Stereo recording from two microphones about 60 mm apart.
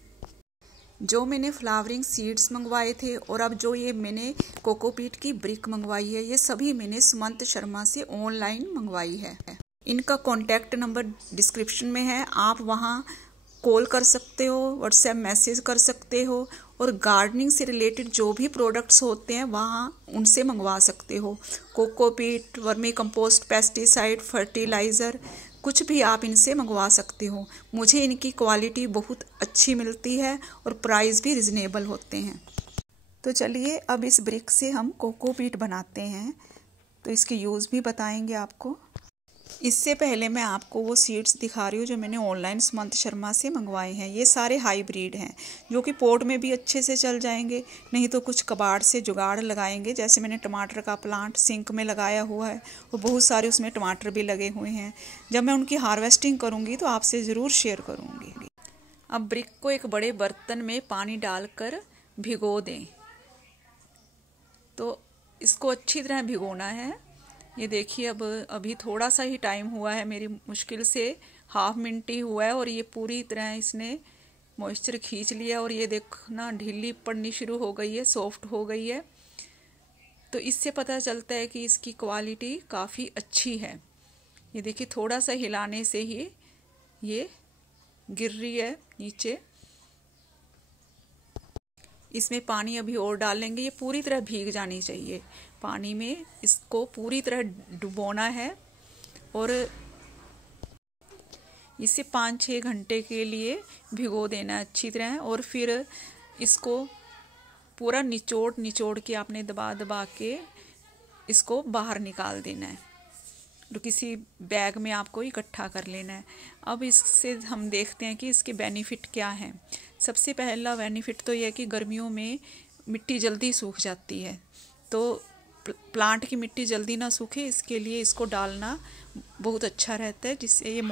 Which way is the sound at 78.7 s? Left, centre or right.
Right.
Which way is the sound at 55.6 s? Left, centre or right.
Right.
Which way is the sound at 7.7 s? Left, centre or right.
Right.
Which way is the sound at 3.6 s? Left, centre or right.
Right.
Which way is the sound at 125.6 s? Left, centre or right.
Centre.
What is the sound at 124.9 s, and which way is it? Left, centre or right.
A child's voice, centre.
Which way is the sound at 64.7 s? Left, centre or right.
Right.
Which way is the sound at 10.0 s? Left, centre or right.
Right.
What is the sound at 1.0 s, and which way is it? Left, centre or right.
A woman's voice, right.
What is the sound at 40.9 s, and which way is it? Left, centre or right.
A woman's voice, right.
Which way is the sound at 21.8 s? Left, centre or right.
Right.